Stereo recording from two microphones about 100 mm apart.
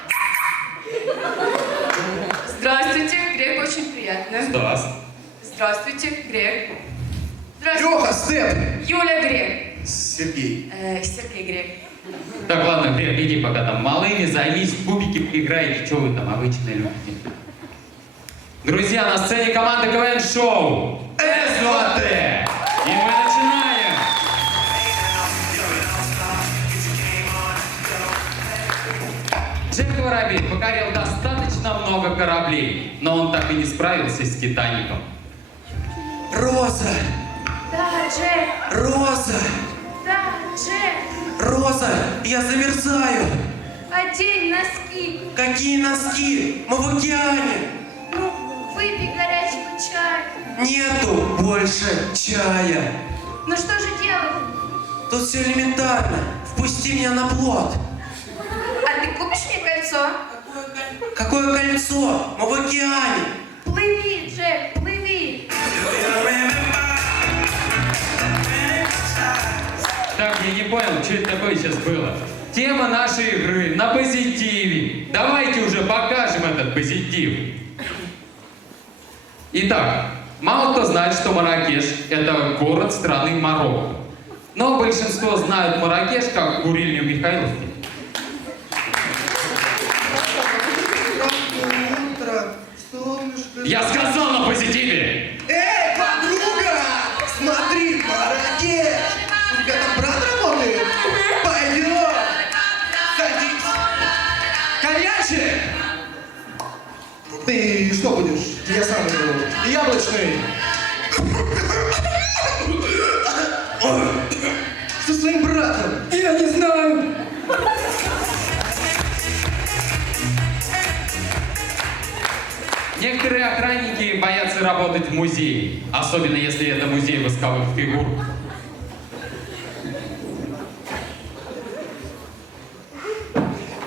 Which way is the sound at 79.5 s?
25° right (ahead or behind).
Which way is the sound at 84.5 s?
30° right (ahead or behind).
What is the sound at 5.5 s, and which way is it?
A man's voice, 25° right (ahead or behind).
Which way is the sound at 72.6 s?
25° right (ahead or behind).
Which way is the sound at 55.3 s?
20° right (ahead or behind).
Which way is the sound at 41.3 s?
25° right (ahead or behind).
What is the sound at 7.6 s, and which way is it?
A man's voice, 25° right (ahead or behind).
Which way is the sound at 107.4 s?
20° right (ahead or behind).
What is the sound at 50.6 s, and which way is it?
Speech, 20° right (ahead or behind).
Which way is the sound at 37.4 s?
25° right (ahead or behind).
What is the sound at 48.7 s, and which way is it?
Music, 25° right (ahead or behind).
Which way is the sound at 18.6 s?
25° right (ahead or behind).